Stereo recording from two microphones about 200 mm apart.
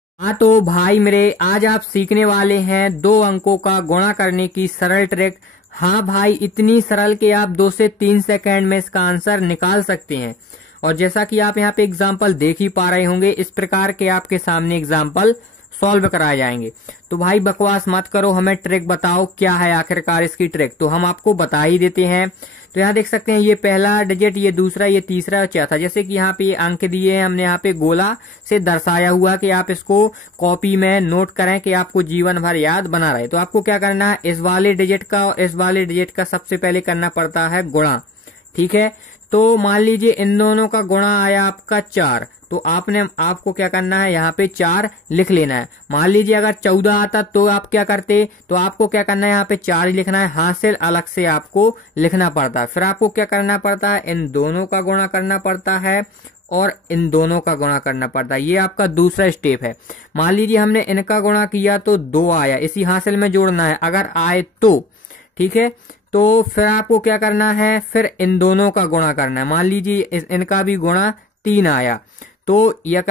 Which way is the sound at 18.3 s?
40° left (ahead or behind).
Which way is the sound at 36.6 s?
50° left (ahead or behind).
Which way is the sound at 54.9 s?
45° left (ahead or behind).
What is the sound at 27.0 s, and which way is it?
Speech, 45° left (ahead or behind).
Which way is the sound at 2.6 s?
45° left (ahead or behind).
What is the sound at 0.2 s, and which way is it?
Speech, 40° left (ahead or behind).